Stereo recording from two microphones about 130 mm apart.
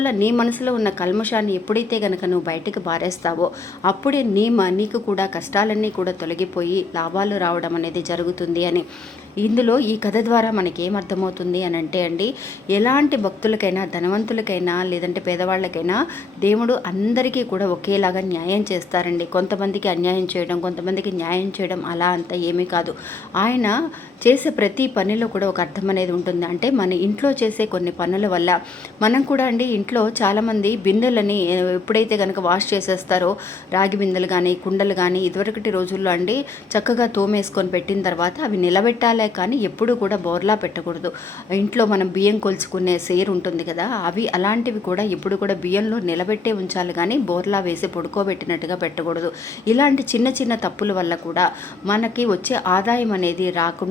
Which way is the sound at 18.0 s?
20° left (ahead or behind).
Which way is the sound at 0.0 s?
15° left (ahead or behind).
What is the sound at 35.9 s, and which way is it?
A woman's voice, 20° left (ahead or behind).